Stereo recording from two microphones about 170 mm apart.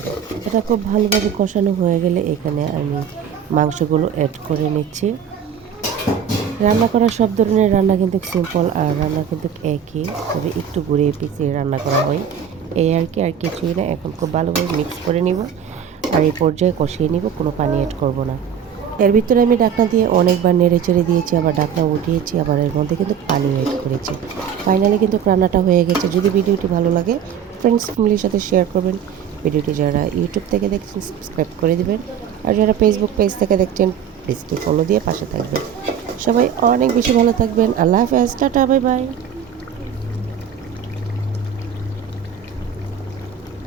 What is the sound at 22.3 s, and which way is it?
Speech, 50° right (ahead or behind).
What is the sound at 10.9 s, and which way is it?
Speech, 45° right (ahead or behind).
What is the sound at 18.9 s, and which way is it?
Speech, 55° right (ahead or behind).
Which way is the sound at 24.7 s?
50° right (ahead or behind).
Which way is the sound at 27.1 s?
55° right (ahead or behind).